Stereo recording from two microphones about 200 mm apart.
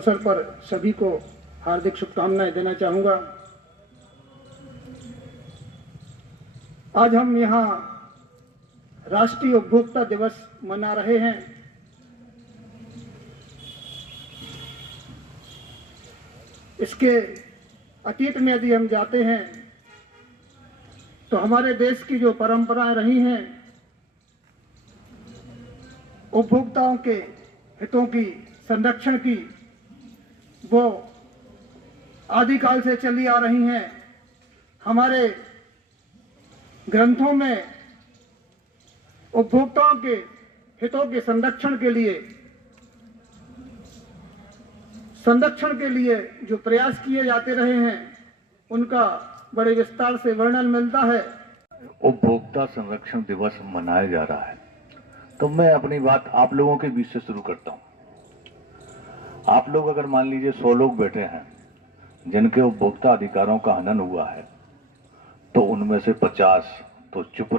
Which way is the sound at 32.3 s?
35° right (ahead or behind).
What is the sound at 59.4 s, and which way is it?
A man's voice, 40° right (ahead or behind).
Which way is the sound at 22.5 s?
25° right (ahead or behind).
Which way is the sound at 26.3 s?
35° right (ahead or behind).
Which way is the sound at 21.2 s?
20° right (ahead or behind).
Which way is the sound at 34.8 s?
30° right (ahead or behind).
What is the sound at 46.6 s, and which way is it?
A man's voice, 25° right (ahead or behind).